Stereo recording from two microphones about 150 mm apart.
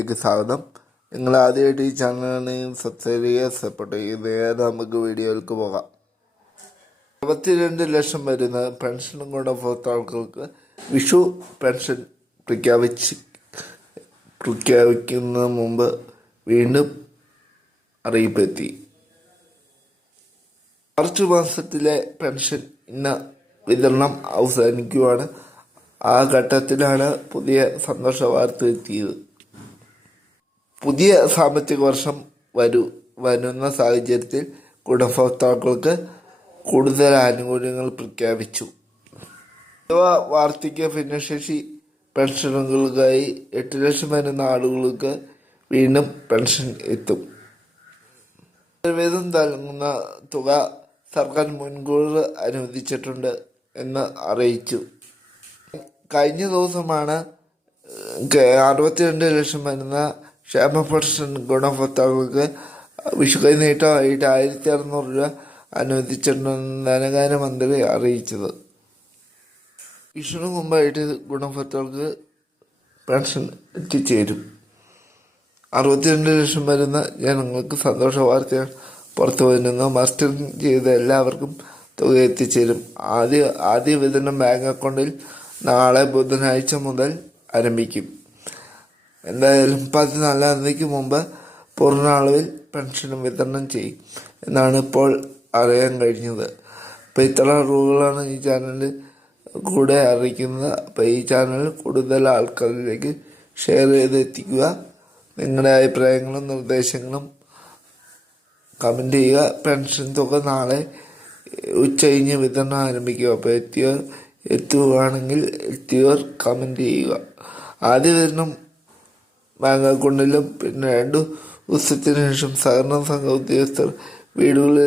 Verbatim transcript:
ക്ക് സ്വാഗതം. നിങ്ങൾ ആദ്യമായിട്ട് ഈ ചാനലിൽ സബ്സ്ക്രൈബ് ചെയ്യുക, സപ്പോർട്ട് ചെയ്യുക. നേരെ നമുക്ക് വീഡിയോയിലേക്ക് പോകാം. അറുപത്തിരണ്ട് ലക്ഷം വരുന്ന പെൻഷനും കൂടെ പോലത്തെ ആൾക്കാർക്ക് വിഷു പെൻഷൻ പ്രഖ്യാപിച്ച് പ്രഖ്യാപിക്കുന്ന മുമ്പ് വീണ്ടും അറിയിപ്പെത്തി. മാർച്ച് മാസത്തിലെ പെൻഷൻ ഇന്ന് വിതരണം അവസാനിക്കുകയാണ്. ആ ഘട്ടത്തിലാണ് പുതിയ സന്തോഷ വാർത്ത എത്തിയത്. പുതിയ സാമ്പത്തിക വർഷം വരു വരുന്ന സാഹചര്യത്തിൽ ഗുണഭോക്താക്കൾക്ക് കൂടുതൽ ആനുകൂല്യങ്ങൾ പ്രഖ്യാപിച്ചു. വാർഷിക ഭിന്നശേഷി പെൻഷനുകൾക്കായി എട്ട് ലക്ഷം വരുന്ന ആളുകൾക്ക് വീണ്ടും പെൻഷൻ എത്തും. വേതനം നൽകുന്ന തുക സർക്കാർ മുൻകൂർ അനുവദിച്ചിട്ടുണ്ട് എന്ന് അറിയിച്ചു. കഴിഞ്ഞ ദിവസമാണ് അറുപത്തിരണ്ട് ലക്ഷം വരുന്ന ക്ഷേമ പെൻഷൻ ഗുണഭോക്താക്കൾക്ക് വിഷു കൈനീട്ടമായിട്ട് ആയിരത്തി അറുന്നൂറ് രൂപ അനുവദിച്ചിട്ടുണ്ടെന്ന് ധനകാര്യമന്ത്രി അറിയിച്ചത്. വിഷുവിന് മുമ്പായിട്ട് ഗുണഭോക്താക്കൾക്ക് പെൻഷൻ എത്തിച്ചേരും. അറുപത്തിരണ്ട് ലക്ഷം വരുന്ന ജനങ്ങൾക്ക് സന്തോഷ വാർത്തയാണ് പുറത്തു വരുന്നത്. മസ്റ്ററിങ് ചെയ്ത എല്ലാവർക്കും തുക എത്തിച്ചേരും. ആദ്യ ആദ്യ വിതരണം ബാങ്ക് അക്കൗണ്ടിൽ നാളെ ബുധനാഴ്ച മുതൽ ആരംഭിക്കും. എന്തായാലും പതിനാലാം തീയതിക്ക് മുമ്പ് പൂർണ്ണ അളവിൽ പെൻഷൻ വിതരണം ചെയ്യും എന്നാണ് ഇപ്പോൾ അറിയാൻ കഴിഞ്ഞത്. അപ്പോൾ ഇത്ര അറിവുകളാണ് ഈ ചാനലിൽ കൂടെ അറിയിക്കുന്നത്. അപ്പോൾ ഈ ചാനൽ കൂടുതൽ ആൾക്കാരിലേക്ക് ഷെയർ ചെയ്ത് എത്തിക്കുക. നിങ്ങളുടെ അഭിപ്രായങ്ങളും നിർദ്ദേശങ്ങളും കമൻറ്റ് ചെയ്യുക. പെൻഷൻ തുക നാളെ ഉച്ച കഴിഞ്ഞ് വിതരണം ആരംഭിക്കുക. അപ്പോൾ എത്തിയവർ എത്തുകയാണെങ്കിൽ എത്തിയവർ കമൻറ്റ് ചെയ്യുക. ആദ്യ വിതരണം ബാങ്ക് അക്കൗണ്ടിലും പിന്നെ രണ്ടു ദിവസത്തിന് ശേഷം സഹകരണ സംഘ ഉദ്യോഗസ്ഥർ വീടുകളിൽ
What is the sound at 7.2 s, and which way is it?
Speech, 5° right (ahead or behind).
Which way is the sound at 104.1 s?
15° right (ahead or behind).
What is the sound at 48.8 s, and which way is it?
A man's voice, 5° right (ahead or behind).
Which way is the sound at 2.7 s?
15° right (ahead or behind).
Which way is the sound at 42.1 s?
5° right (ahead or behind).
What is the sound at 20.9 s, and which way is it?
Speech, centre (ahead or behind).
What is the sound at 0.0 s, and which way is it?
Speech, 15° right (ahead or behind).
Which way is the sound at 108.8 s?
15° right (ahead or behind).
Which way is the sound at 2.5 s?
10° left (ahead or behind).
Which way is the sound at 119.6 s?
10° right (ahead or behind).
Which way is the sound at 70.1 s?
5° right (ahead or behind).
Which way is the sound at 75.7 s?
10° right (ahead or behind).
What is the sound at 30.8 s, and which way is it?
A man's voice, centre (ahead or behind).